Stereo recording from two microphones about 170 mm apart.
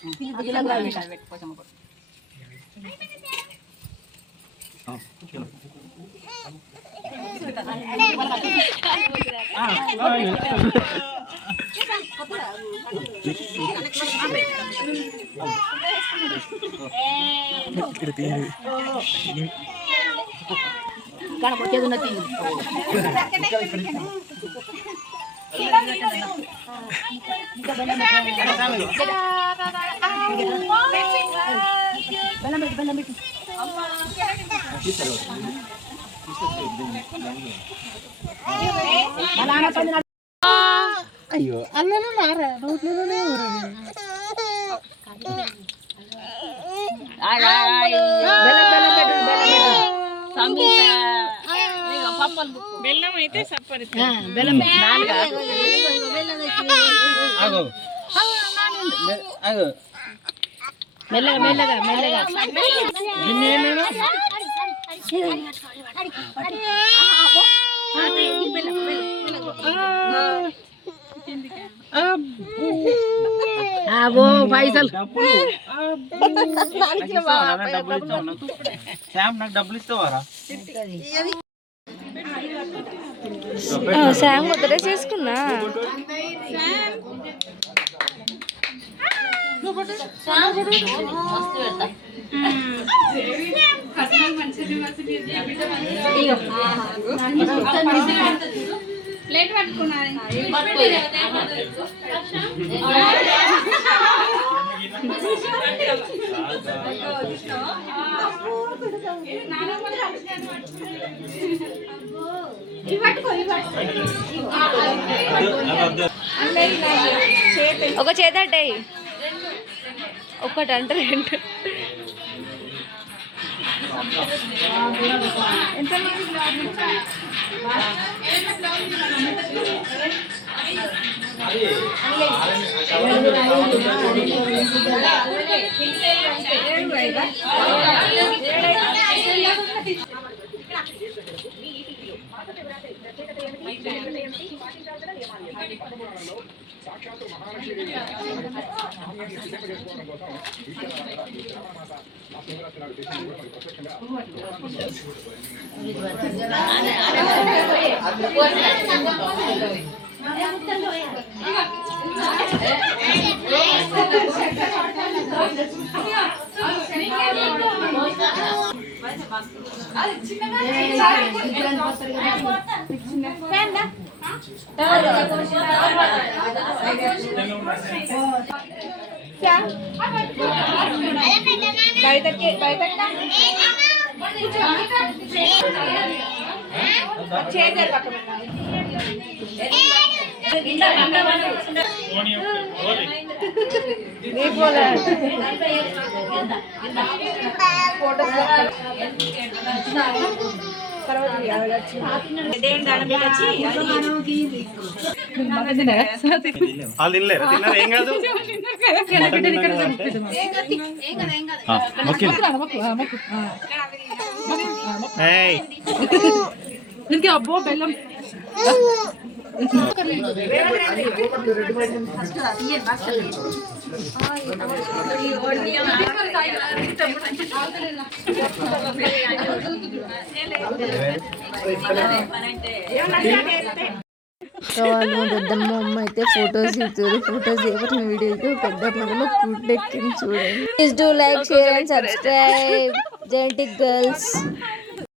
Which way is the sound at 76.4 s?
20° left (ahead or behind).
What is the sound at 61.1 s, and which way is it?
A child's voice, 35° left (ahead or behind).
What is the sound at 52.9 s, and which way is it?
Speech, 90° right.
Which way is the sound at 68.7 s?
75° right (ahead or behind).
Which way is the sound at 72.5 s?
40° left (ahead or behind).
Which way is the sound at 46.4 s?
15° right (ahead or behind).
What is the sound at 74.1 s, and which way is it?
Speech, 15° right (ahead or behind).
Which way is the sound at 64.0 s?
30° left (ahead or behind).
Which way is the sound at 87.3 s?
90° right.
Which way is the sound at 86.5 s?
90° right.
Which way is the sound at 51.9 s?
Centre (ahead or behind).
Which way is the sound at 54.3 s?
25° left (ahead or behind).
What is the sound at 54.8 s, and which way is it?
Speech, 5° left (ahead or behind).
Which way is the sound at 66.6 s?
10° right (ahead or behind).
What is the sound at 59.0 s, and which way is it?
Speech, 20° right (ahead or behind).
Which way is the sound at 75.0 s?
35° left (ahead or behind).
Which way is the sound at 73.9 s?
30° right (ahead or behind).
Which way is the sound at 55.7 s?
15° right (ahead or behind).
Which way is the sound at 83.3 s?
Centre (ahead or behind).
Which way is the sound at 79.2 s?
20° right (ahead or behind).